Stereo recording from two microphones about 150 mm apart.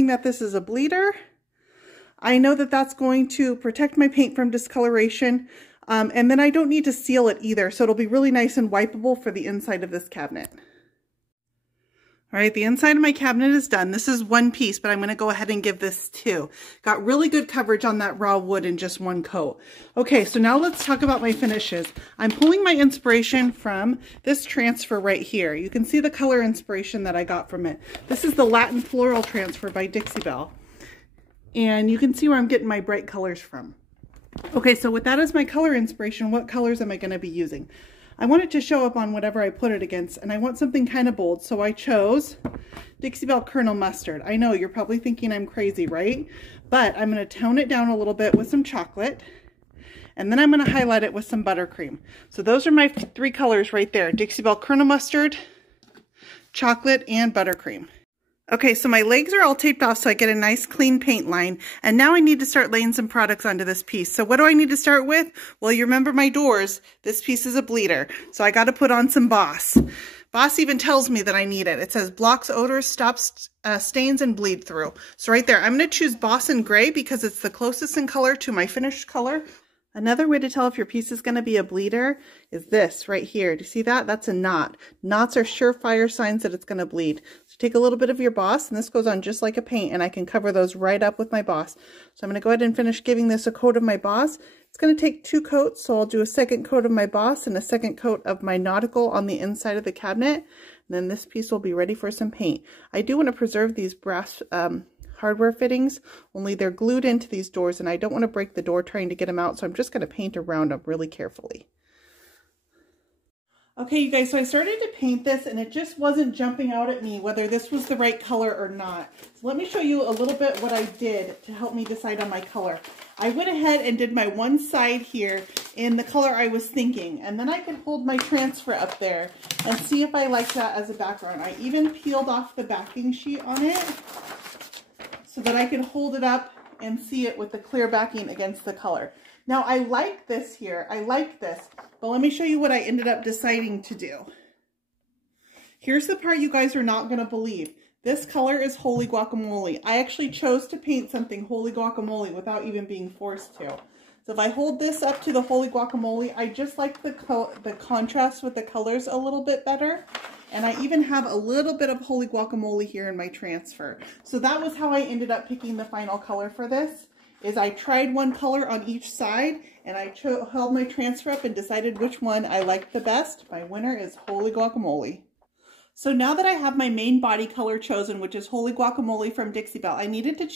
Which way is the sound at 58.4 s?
10° left (ahead or behind).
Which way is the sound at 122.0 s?
45° right (ahead or behind).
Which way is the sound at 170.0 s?
40° right (ahead or behind).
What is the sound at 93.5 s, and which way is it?
Speech, 15° left (ahead or behind).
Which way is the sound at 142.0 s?
45° right (ahead or behind).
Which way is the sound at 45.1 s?
5° left (ahead or behind).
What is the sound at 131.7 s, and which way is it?
A woman's voice, 45° right (ahead or behind).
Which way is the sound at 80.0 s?
5° right (ahead or behind).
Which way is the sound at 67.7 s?
5° left (ahead or behind).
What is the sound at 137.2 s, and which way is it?
Speech, 25° right (ahead or behind).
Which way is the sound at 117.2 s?
45° right (ahead or behind).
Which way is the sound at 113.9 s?
40° right (ahead or behind).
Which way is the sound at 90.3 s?
5° right (ahead or behind).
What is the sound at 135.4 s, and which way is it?
Speech, 50° right (ahead or behind).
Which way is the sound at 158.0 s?
45° right (ahead or behind).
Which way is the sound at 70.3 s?
Centre (ahead or behind).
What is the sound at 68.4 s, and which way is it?
Speech, 20° left (ahead or behind).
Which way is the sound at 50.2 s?
5° left (ahead or behind).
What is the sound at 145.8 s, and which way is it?
Speech, 60° right (ahead or behind).